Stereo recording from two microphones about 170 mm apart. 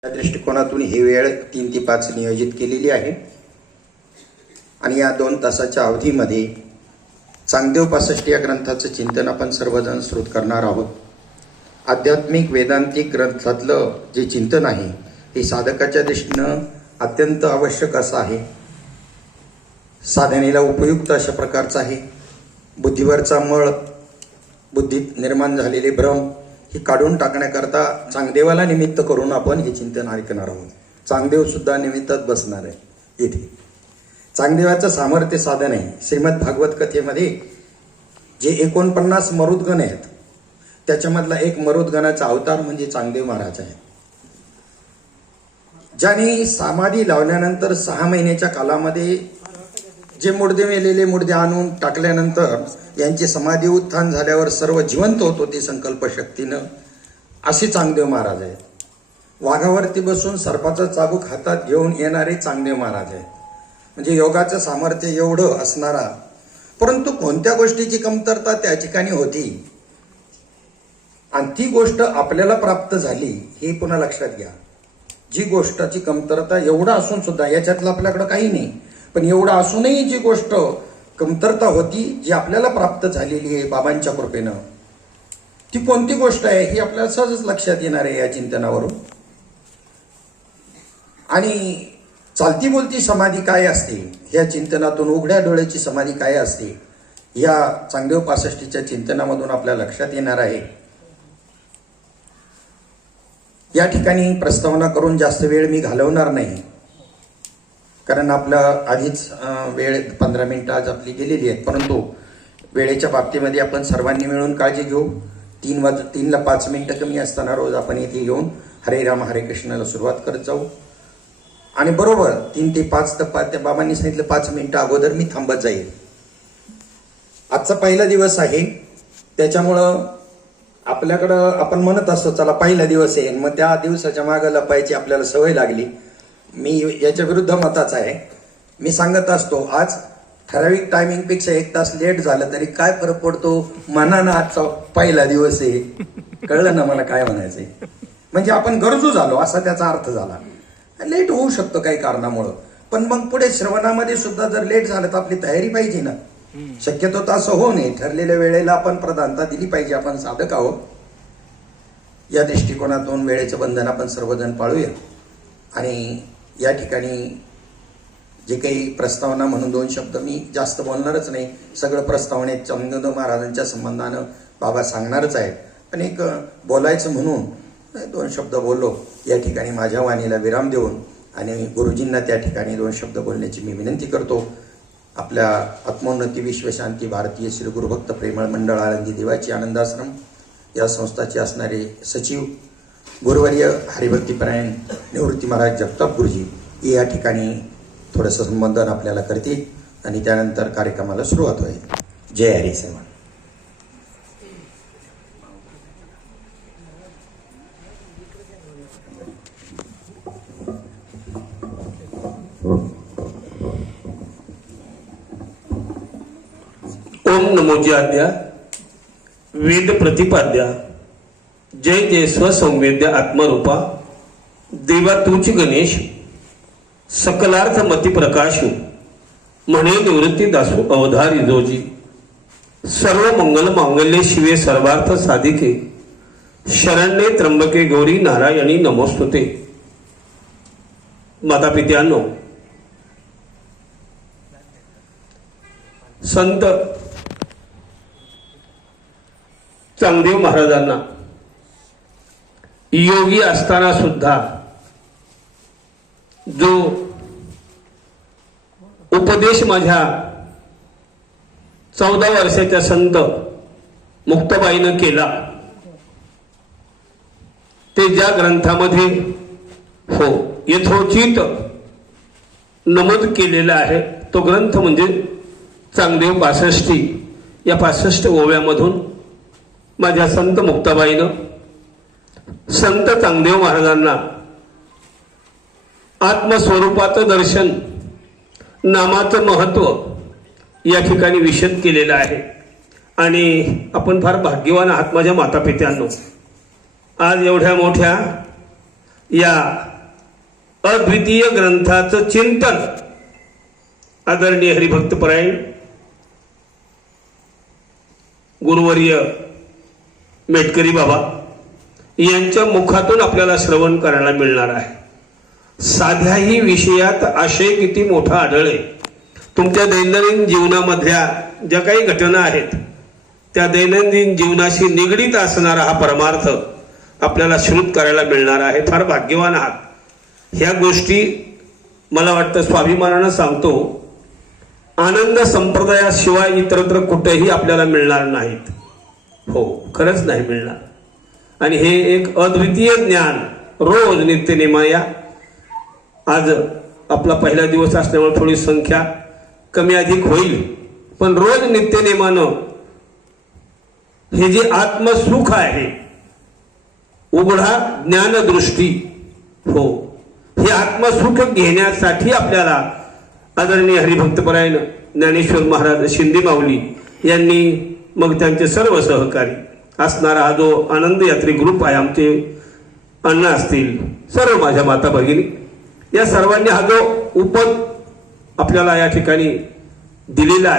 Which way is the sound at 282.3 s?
30° right (ahead or behind).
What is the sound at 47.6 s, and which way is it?
A man's voice, 30° right (ahead or behind).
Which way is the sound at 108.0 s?
25° right (ahead or behind).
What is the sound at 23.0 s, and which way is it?
A man's voice, 20° right (ahead or behind).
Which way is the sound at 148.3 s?
25° right (ahead or behind).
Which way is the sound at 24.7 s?
25° right (ahead or behind).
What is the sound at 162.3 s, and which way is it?
A man's voice, 25° right (ahead or behind).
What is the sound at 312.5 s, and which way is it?
A man's voice, 30° right (ahead or behind).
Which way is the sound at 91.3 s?
25° right (ahead or behind).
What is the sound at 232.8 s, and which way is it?
A man's voice, 25° right (ahead or behind).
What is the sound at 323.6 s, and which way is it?
A man's voice, 20° right (ahead or behind).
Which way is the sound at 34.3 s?
25° right (ahead or behind).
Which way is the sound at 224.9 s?
25° right (ahead or behind).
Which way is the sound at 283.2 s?
30° right (ahead or behind).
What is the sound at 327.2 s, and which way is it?
A man's voice, 20° right (ahead or behind).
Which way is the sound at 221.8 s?
30° right (ahead or behind).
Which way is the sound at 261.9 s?
30° right (ahead or behind).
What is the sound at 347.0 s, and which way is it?
A man's voice, 25° right (ahead or behind).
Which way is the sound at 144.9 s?
30° right (ahead or behind).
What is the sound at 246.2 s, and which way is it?
A man's voice, 25° right (ahead or behind).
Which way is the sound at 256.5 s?
30° right (ahead or behind).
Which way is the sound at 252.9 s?
30° right (ahead or behind).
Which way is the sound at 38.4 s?
25° right (ahead or behind).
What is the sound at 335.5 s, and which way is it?
A man's voice, 20° right (ahead or behind).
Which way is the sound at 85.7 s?
30° right (ahead or behind).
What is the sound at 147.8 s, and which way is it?
A man's voice, centre (ahead or behind).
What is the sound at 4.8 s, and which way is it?
A man's voice, 25° right (ahead or behind).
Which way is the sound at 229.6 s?
25° right (ahead or behind).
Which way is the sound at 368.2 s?
20° right (ahead or behind).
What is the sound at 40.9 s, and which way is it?
A man's voice, 25° right (ahead or behind).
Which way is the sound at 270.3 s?
30° right (ahead or behind).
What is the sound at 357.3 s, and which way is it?
A man's voice, 20° right (ahead or behind).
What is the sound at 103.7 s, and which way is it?
Speech, 25° right (ahead or behind).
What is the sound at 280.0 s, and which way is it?
A man's voice, 30° right (ahead or behind).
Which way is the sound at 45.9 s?
25° right (ahead or behind).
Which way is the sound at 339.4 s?
20° right (ahead or behind).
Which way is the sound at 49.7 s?
25° right (ahead or behind).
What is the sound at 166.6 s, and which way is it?
Speech, 20° right (ahead or behind).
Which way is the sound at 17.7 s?
25° right (ahead or behind).